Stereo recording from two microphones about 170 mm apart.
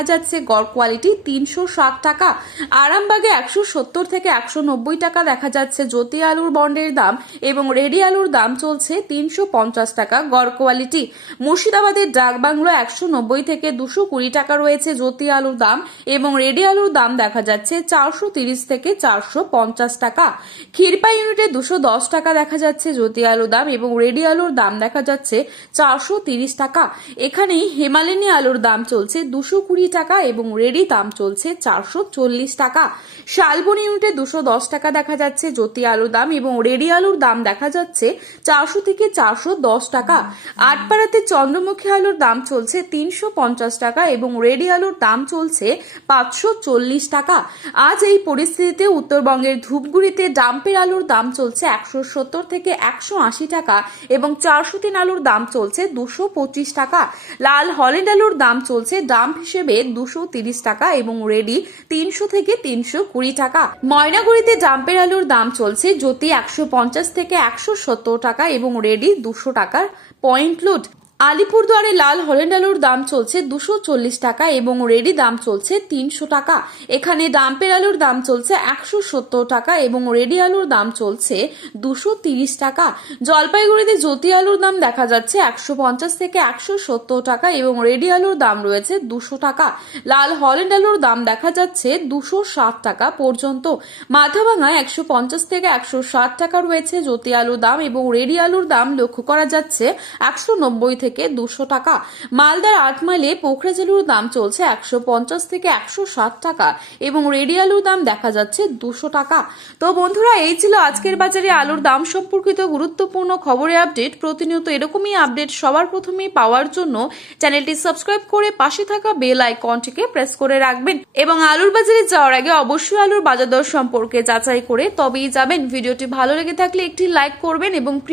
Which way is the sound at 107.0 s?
20° right (ahead or behind).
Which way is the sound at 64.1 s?
20° right (ahead or behind).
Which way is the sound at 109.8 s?
10° right (ahead or behind).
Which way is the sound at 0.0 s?
25° right (ahead or behind).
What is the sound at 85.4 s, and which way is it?
A woman's voice, 20° right (ahead or behind).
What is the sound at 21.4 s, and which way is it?
A woman's voice, 25° right (ahead or behind).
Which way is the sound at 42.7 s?
20° right (ahead or behind).